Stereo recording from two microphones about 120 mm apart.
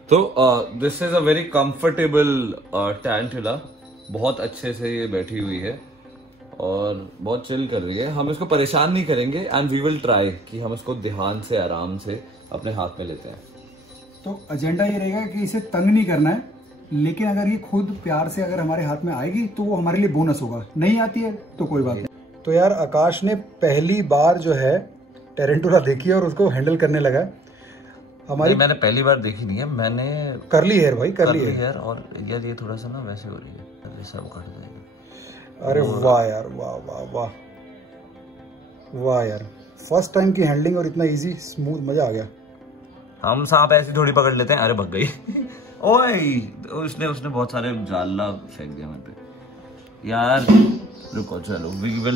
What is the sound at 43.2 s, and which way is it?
A man's voice, 20° left (ahead or behind).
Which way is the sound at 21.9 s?
25° right (ahead or behind).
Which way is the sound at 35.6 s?
25° right (ahead or behind).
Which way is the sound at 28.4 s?
30° left (ahead or behind).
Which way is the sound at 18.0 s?
25° left (ahead or behind).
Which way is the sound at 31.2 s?
30° left (ahead or behind).